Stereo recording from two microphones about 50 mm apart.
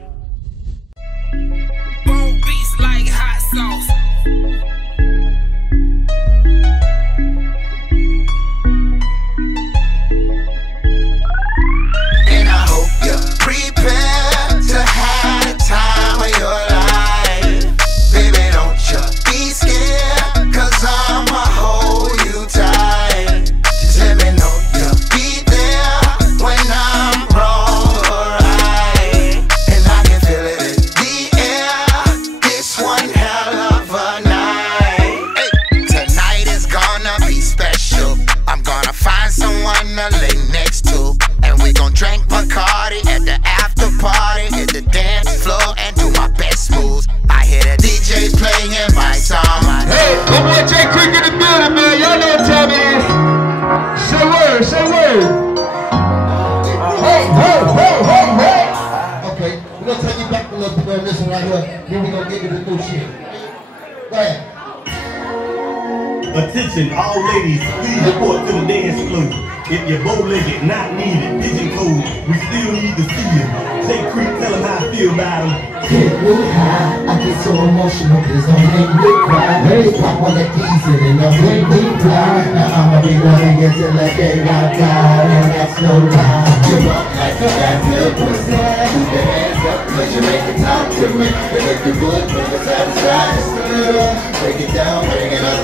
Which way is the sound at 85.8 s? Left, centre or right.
Right.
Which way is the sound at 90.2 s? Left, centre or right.
Right.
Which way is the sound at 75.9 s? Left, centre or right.
Right.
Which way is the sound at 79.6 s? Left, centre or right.
Right.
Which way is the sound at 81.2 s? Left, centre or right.
Right.